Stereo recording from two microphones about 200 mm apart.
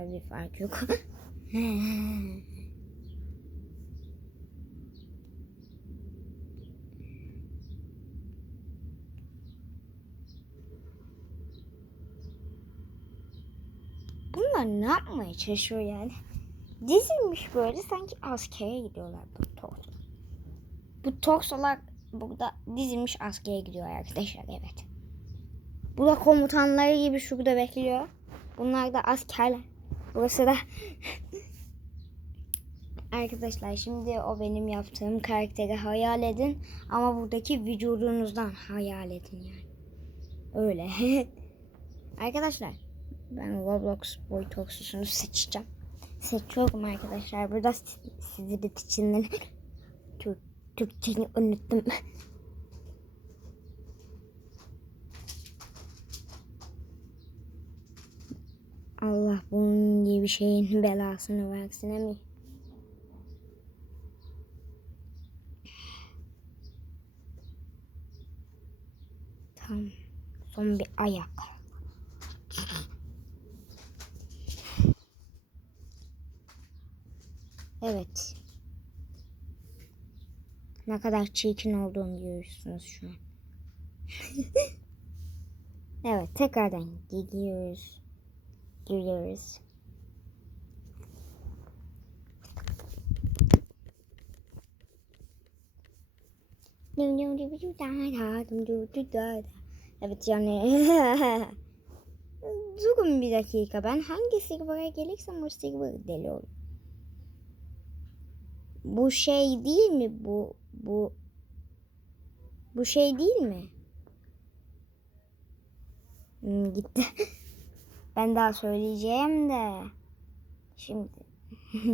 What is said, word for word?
Bir fark yok. Bunlar ne yapmaya çalışıyor yani? Dizilmiş böyle sanki askere gidiyorlar bu torso. Bu torsolar burada dizilmiş askere gidiyor arkadaşlar, evet. Bu da komutanları gibi şurada bekliyor. Bunlar da askerler. Burası da arkadaşlar şimdi o benim yaptığım karakteri hayal edin ama buradaki vücudunuzdan hayal edin yani. Öyle. Arkadaşlar ben Roblox boy toksisunu seçeceğim. Seçiyorum arkadaşlar. Burada sizi bir içinden Türk, Türkçe'yi unuttum. Allah bunun gibi şeyin belasını versin mi? Tamam. Son bir ayak. Evet. Ne kadar çirkin olduğunu görüyorsunuz şu an. Evet, tekrardan gidiyoruz. Giriyoruz. Evet yani. Durun bir dakika. Ben hangi server'a gelirsem o server deli olur. Bu şey değil mi bu bu bu şey değil mi? Hmm, gitti. Ben daha söyleyeceğim de şimdi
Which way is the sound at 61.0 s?
25° left (ahead or behind).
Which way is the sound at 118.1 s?
10° left (ahead or behind).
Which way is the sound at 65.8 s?
50° left (ahead or behind).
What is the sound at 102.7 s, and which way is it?
A woman's voice, 5° right (ahead or behind).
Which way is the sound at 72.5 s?
20° left (ahead or behind).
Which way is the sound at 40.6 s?
5° right (ahead or behind).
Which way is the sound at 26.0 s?
10° left (ahead or behind).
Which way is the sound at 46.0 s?
15° left (ahead or behind).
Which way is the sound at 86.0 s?
25° left (ahead or behind).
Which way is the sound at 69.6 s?
30° left (ahead or behind).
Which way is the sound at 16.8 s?
10° left (ahead or behind).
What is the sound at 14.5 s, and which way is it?
A child's voice, 5° left (ahead or behind).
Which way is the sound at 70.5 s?
45° left (ahead or behind).